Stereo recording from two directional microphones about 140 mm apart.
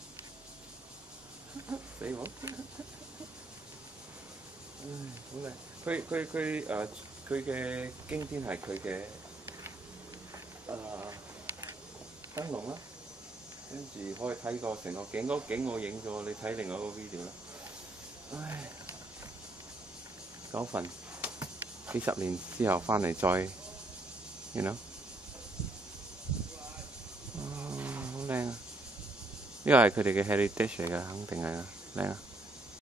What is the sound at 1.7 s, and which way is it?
Speech, 15° right (ahead or behind).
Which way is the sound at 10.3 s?
15° right (ahead or behind).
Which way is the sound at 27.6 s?
10° right (ahead or behind).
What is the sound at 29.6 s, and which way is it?
Speech, 10° right (ahead or behind).